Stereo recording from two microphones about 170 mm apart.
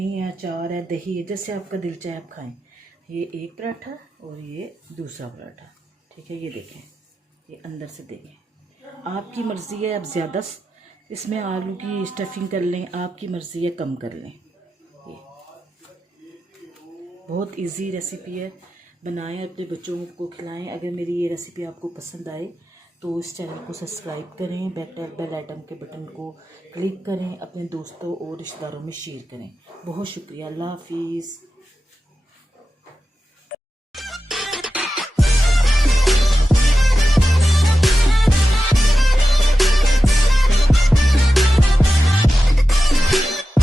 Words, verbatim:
है, अचार है, दही है, जैसे आपका दिल चाहे आप खाएं। ये एक पराठा और ये दूसरा पराठा, ठीक है। ये देखें, ये अंदर से देखें, आपकी मर्ज़ी है। आप ज़्यादा इसमें आलू की स्टफिंग कर लें, आपकी मर्ज़ी है कम कर लें। ये बहुत इजी रेसिपी है, बनाएं, अपने बच्चों को खिलाएं। अगर मेरी ये रेसिपी आपको पसंद आए तो इस चैनल को सब्सक्राइब करें, बेल आइटम के बटन को क्लिक करें, अपने दोस्तों और रिश्तेदारों में शेयर करें। बहुत शुक्रिया, अल्लाह हाफिज़।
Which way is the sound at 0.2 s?
55° right (ahead or behind).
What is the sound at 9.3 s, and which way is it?
A woman's voice, 40° right (ahead or behind).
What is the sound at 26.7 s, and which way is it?
Speech, 20° right (ahead or behind).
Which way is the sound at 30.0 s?
30° right (ahead or behind).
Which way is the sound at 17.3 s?
50° right (ahead or behind).